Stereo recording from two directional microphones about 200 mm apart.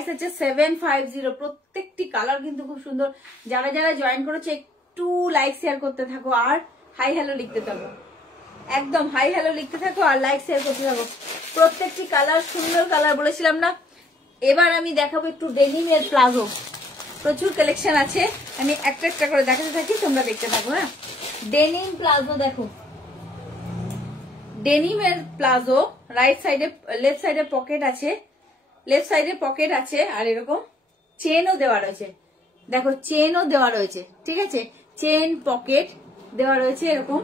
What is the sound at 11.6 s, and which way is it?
Speech, 15° left (ahead or behind).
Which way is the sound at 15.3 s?
20° left (ahead or behind).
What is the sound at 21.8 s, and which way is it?
A woman's voice, 20° left (ahead or behind).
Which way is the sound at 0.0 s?
5° right (ahead or behind).